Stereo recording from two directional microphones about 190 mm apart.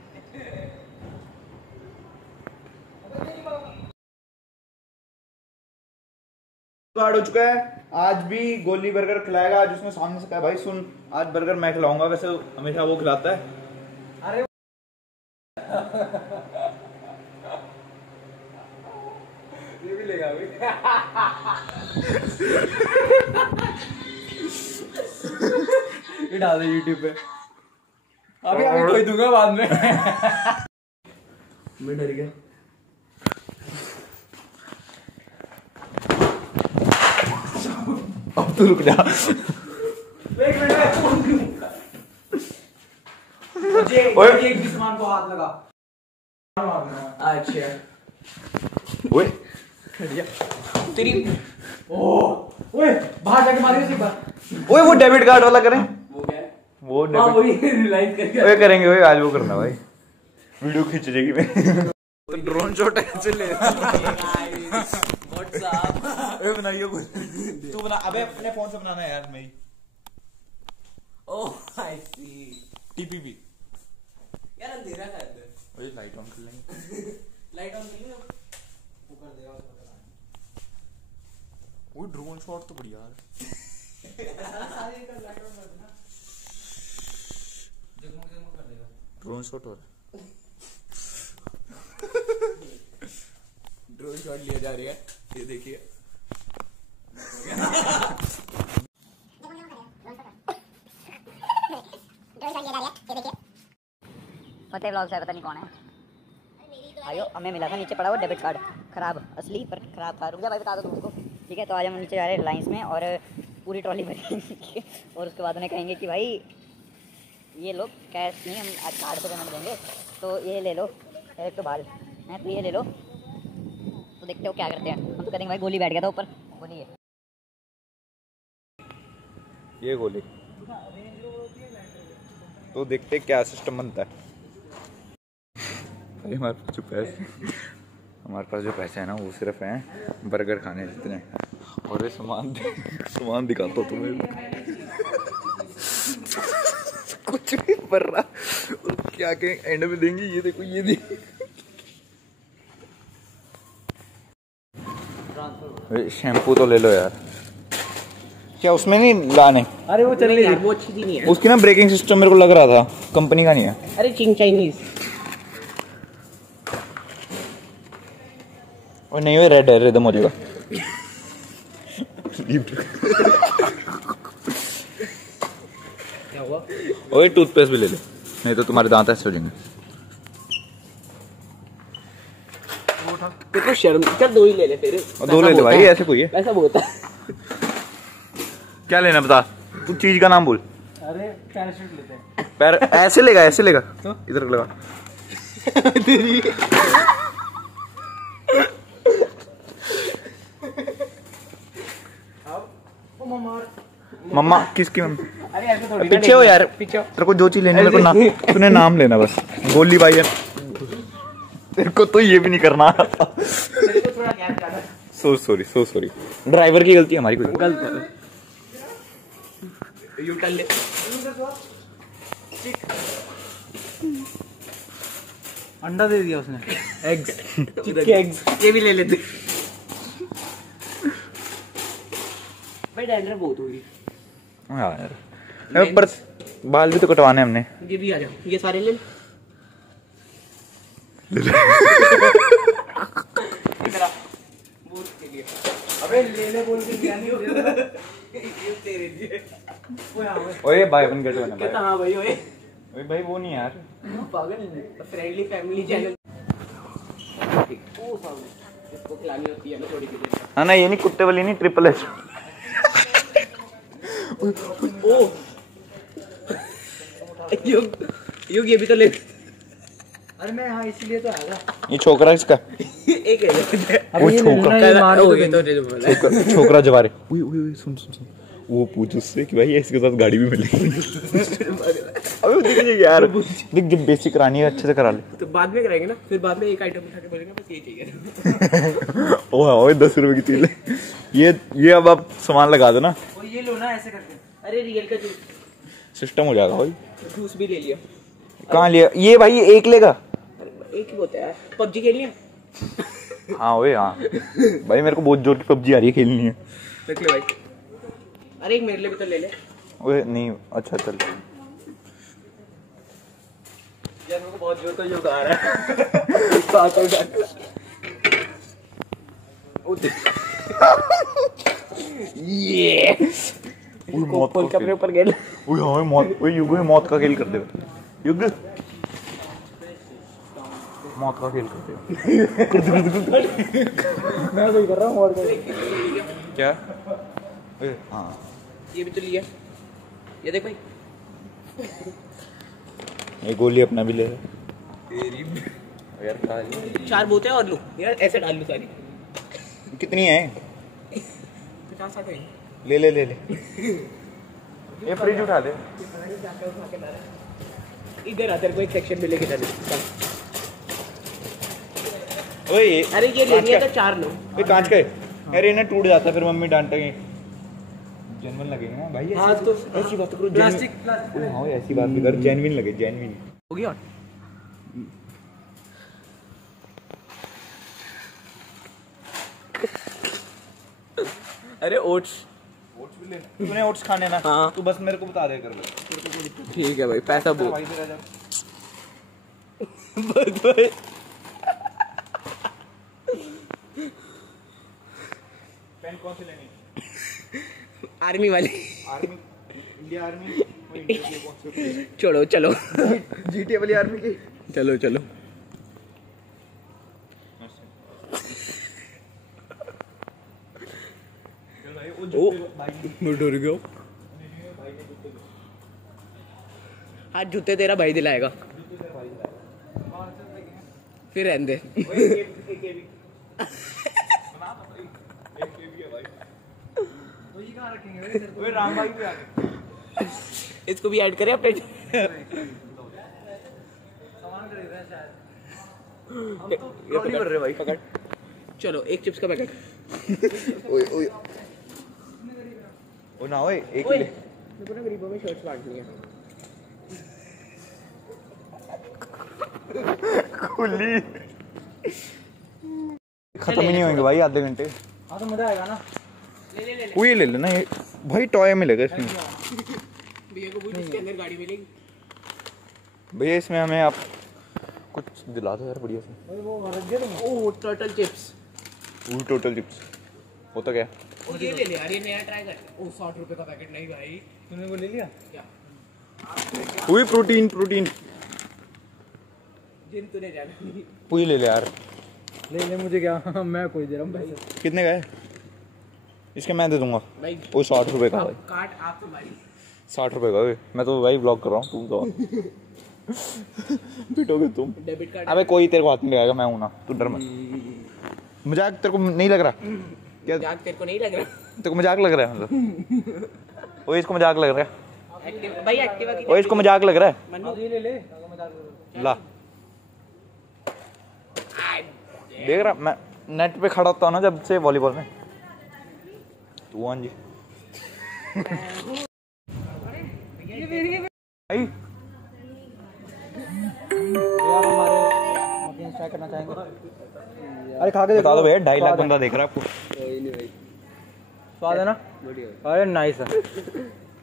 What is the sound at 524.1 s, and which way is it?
Music, 35° right (ahead or behind).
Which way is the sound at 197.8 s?
20° left (ahead or behind).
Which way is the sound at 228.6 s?
90° left.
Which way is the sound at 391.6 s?
30° left (ahead or behind).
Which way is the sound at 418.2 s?
55° left (ahead or behind).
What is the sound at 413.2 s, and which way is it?
Speech, 45° left (ahead or behind).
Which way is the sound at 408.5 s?
25° left (ahead or behind).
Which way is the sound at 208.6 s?
10° left (ahead or behind).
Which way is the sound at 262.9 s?
40° left (ahead or behind).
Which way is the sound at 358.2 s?
30° right (ahead or behind).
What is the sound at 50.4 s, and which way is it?
Speech, 25° left (ahead or behind).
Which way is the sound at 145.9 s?
80° left.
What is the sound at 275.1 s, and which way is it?
A man's voice, 70° left (ahead or behind).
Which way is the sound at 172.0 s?
35° left (ahead or behind).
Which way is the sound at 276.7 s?
25° left (ahead or behind).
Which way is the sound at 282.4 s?
30° left (ahead or behind).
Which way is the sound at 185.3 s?
10° left (ahead or behind).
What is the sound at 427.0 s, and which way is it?
Gasp, 15° left (ahead or behind).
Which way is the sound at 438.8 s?
80° left.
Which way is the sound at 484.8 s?
35° left (ahead or behind).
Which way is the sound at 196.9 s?
15° left (ahead or behind).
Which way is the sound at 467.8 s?
5° left (ahead or behind).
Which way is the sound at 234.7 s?
15° left (ahead or behind).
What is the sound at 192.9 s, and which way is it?
Speech, 15° left (ahead or behind).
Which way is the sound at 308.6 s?
55° left (ahead or behind).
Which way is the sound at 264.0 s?
20° left (ahead or behind).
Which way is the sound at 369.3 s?
50° left (ahead or behind).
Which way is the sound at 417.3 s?
45° left (ahead or behind).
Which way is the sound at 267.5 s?
50° left (ahead or behind).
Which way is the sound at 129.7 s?
20° right (ahead or behind).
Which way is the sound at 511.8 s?
85° left.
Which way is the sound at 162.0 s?
30° left (ahead or behind).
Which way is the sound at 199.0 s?
35° left (ahead or behind).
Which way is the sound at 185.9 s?
20° left (ahead or behind).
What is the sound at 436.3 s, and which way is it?
Speech, 20° left (ahead or behind).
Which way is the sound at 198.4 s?
45° left (ahead or behind).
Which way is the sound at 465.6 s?
20° left (ahead or behind).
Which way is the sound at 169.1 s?
30° left (ahead or behind).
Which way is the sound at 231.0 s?
20° left (ahead or behind).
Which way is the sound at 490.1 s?
25° left (ahead or behind).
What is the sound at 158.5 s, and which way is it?
Speech, 30° left (ahead or behind).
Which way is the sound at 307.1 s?
30° left (ahead or behind).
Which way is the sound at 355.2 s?
15° left (ahead or behind).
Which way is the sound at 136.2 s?
10° left (ahead or behind).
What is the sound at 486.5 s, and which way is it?
Speech, 25° left (ahead or behind).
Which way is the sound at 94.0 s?
20° left (ahead or behind).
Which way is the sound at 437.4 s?
15° left (ahead or behind).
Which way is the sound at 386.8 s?
20° left (ahead or behind).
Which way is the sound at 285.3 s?
55° left (ahead or behind).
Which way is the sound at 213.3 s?
75° left (ahead or behind).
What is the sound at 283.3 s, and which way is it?
Speech, 35° left (ahead or behind).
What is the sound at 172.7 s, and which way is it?
Speech, 65° left (ahead or behind).